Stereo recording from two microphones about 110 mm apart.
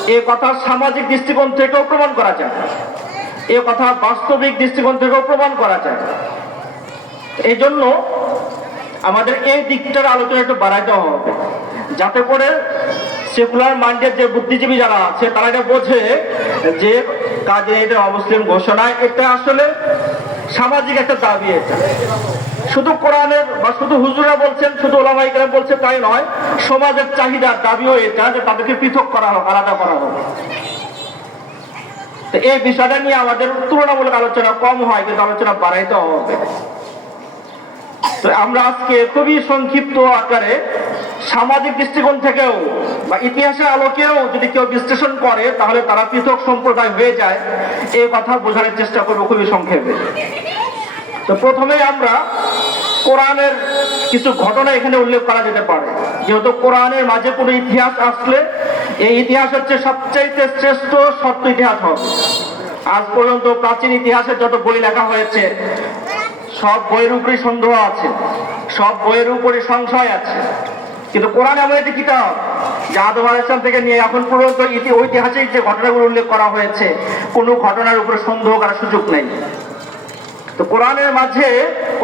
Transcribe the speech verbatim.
এই কথা সামাজিক দৃষ্টিকোণ থেকেও প্রমাণ করা যায়, এ কথা বাস্তবিক দৃষ্টিকোণ থেকেও প্রমাণ করা যায়। এই জন্য আমাদের এই দিকটার আলোচনা একটু বাড়াইতে হবে, যাতে করে সেকুলার মাইন্ডের যে বুদ্ধিজীবী যারা আছে তারা এটা বোঝে যে কাজে এটা অমুসলিম ঘোষণা, এটা আসলে সামাজিক একটা দাবি। এটা শুধু কোরআনের বা শুধু হুজুরা বলছেন, শুধু ওলামায়ে কেরাম বলছে তাই নয়, সমাজের চাহিদার দাবিও এটা যে তাদেরকে পৃথক করা হোক, আলাদা করা হোক। তো এই বিষয়টা নিয়ে আমাদের তুলনামূলক আলোচনা কম হয়, কিন্তু আলোচনা বাড়াইতে হবে। তো আমরা আজকে খুবই সংক্ষিপ্ত আকারে সামাজিক দৃষ্টিকোণ থেকেও বা ইতিহাসের আলোকেও যদি কেউ বিশ্লেষণ করে তাহলে তারা পৃথক সম্প্রদায় হয়ে যায়, এই কথা বোঝানোর চেষ্টা করবো খুবই সংক্ষেপে। তো প্রথমে আমরা কোরআনের কিছু ঘটনা এখানে উল্লেখ করা যেতে পারে, যেহেতু কোরআনের মাঝে কোনো ইতিহাস আসলে এই ইতিহাস হচ্ছে সবচাইতে শ্রেষ্ঠ সত্য ইতিহাস হবে। আজ পর্যন্ত প্রাচীন ইতিহাসের যত বই লেখা হয়েছে সব বইয়ের উপরে সন্দেহ আছে, সব বইয়ের উপরে সংশয় আছে, কিন্তু কোরআন এমন একটি কিতাব যে আদম আলাইহিস সালাম থেকে নিয়ে এখন পর্যন্ত ঐতিহাসিক যে ঘটনাগুলো উল্লেখ করা হয়েছে কোনো ঘটনার উপরে সন্দেহ করার সুযোগ নেই। তো কোরআনের মাঝে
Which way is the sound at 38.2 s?
45° left (ahead or behind).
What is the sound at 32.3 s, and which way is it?
A man's voice, 45° left (ahead or behind).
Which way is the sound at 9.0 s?
50° left (ahead or behind).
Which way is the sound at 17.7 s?
60° left (ahead or behind).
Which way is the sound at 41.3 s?
40° left (ahead or behind).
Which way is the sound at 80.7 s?
25° left (ahead or behind).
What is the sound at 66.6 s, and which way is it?
A man's voice, 40° left (ahead or behind).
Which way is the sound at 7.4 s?
45° left (ahead or behind).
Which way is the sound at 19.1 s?
40° left (ahead or behind).